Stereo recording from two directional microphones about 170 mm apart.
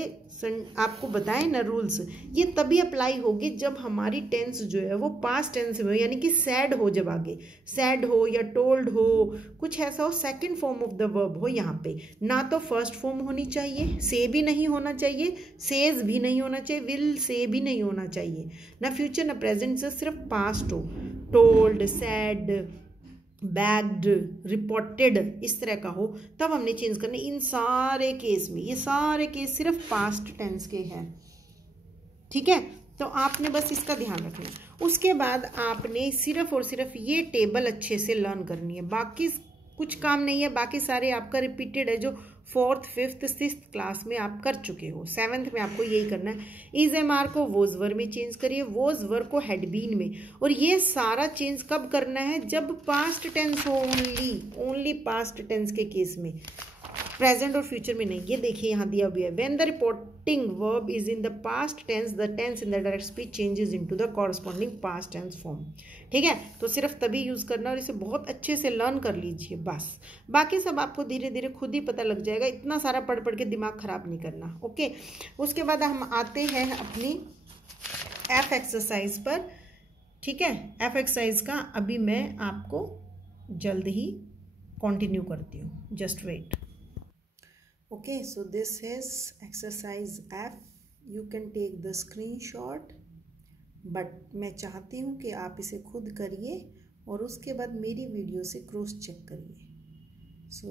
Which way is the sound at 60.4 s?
5° right (ahead or behind).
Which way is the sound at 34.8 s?
15° right (ahead or behind).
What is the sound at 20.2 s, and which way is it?
A woman's voice, 5° right (ahead or behind).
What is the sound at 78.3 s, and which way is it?
A woman's voice, 15° right (ahead or behind).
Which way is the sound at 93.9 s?
20° right (ahead or behind).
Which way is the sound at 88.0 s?
15° right (ahead or behind).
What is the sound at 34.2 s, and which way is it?
Speech, 35° right (ahead or behind).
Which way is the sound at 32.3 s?
5° right (ahead or behind).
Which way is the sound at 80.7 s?
10° right (ahead or behind).